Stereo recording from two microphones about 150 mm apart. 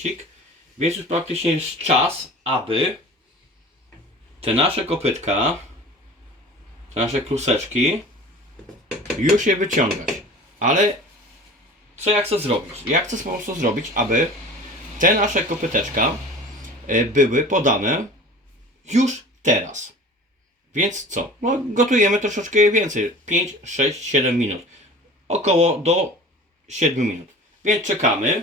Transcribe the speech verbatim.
Więc już praktycznie jest czas, aby te nasze kopytka, te nasze kluseczki, już je wyciągać. Ale co ja chcę zrobić? Ja chcę po prostu zrobić, aby te nasze kopyteczka były podane już teraz. Więc co? No, gotujemy troszeczkę więcej. pięć, sześć, siedem minut. Około do siedmiu minut. Więc czekamy.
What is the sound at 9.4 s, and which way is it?
Speech, 55° right (ahead or behind).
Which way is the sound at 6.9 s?
50° right (ahead or behind).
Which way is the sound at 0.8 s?
50° right (ahead or behind).